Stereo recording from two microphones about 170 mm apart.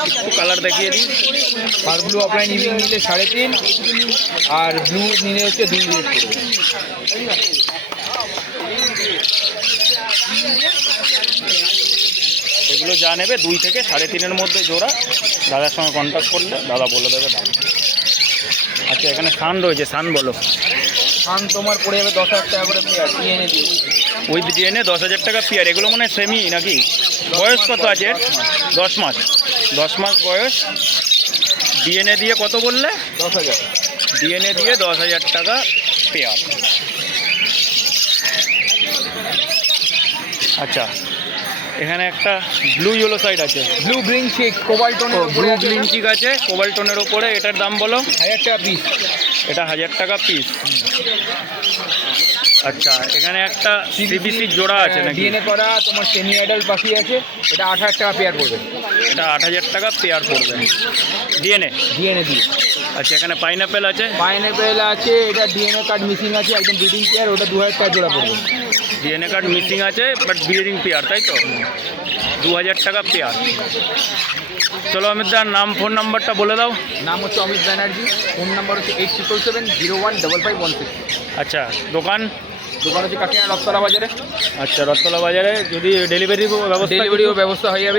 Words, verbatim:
Colour দেখিয়ে দিই। আর blue offline ইভিং নিলে সাড়ে তিন, আর ব্লু নিলে হচ্ছে দুই রেট করবে। এগুলো যা নেবে দুই থেকে সাড়ে তিনের মধ্যে জোড়া, দাদার সঙ্গে কন্ট্যাক্ট করলে দাদা বলে দেবে দাম। আচ্ছা, এখানে সান রয়েছে, সান বলো। সান তোমার পড়ে যাবে দশ হাজার টাকা করে পেয়ার, ডিএনএ দিয়ে উইথ ডিএনএ দশ হাজার টাকা পেয়ার। এগুলো মানে সেমি নাকি? বয়স কত আছে? দশ মাস। দশ মাস বয়স, ডিএনএ দিয়ে কত বললে? দশ হাজার। ডিএনএ দিয়ে দশ হাজার টাকা পেয়ার। আচ্ছা, এখানে একটা ব্লু ইয়েলো সাইড আছে, blue green cheek কোবাল্টনের, blue green cheek আছে কোবাল্টনের ওপরে। এটার দাম বলো? হাজার টাকা পিস। এটা হাজার টাকা পিস। আচ্ছা, এখানে একটা সিবিসি জোড়া আছে নাকি? ডিএনএ করা তোমার সেমি অ্যাডাল্ট পাখি আছে, এটা আট হাজার টাকা পেয়ার পড়বে। এটা আট হাজার টাকা পেয়ার পড়বে ডিএনএ ডিএনএ দিয়ে। আচ্ছা, এখানে পাইনাপেল আছে, পাইনাপেল আছে, এটা ডিএনএ কার্ড মিসিং আছে, একদম ব্রিডিং পেয়ার, ওটা দু হাজার টাকা জোড়া পড়বে। ডিএনএ কার্ড মিসিং আছে বাট ব্রিডিং পেয়ার, তাই তো? দু হাজার টাকা পেয়ার। চলো অমিত দার নাম ফোন নাম্বারটা বলে দাও। নাম হচ্ছে অমিত ব্যানার্জি, ফোন নাম্বার হচ্ছে eight triple seven zero one double five one six. আচ্ছা, দোকান দোকান হচ্ছে কাকিনাড়া রথতলা বাজারে। আচ্ছা, রথতলা বাজারে। যদি ডেলিভারি ব্যবস্থা ডেলিভারিও ব্যবস্থা হয়ে যাবে।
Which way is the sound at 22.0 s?
15° left (ahead or behind).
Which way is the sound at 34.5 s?
Centre (ahead or behind).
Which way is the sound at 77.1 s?
25° left (ahead or behind).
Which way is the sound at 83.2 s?
10° right (ahead or behind).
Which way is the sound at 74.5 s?
5° left (ahead or behind).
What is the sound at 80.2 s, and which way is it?
Speech, 30° left (ahead or behind).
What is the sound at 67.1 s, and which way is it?
Speech, 35° right (ahead or behind).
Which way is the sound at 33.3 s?
15° left (ahead or behind).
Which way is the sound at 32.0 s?
5° left (ahead or behind).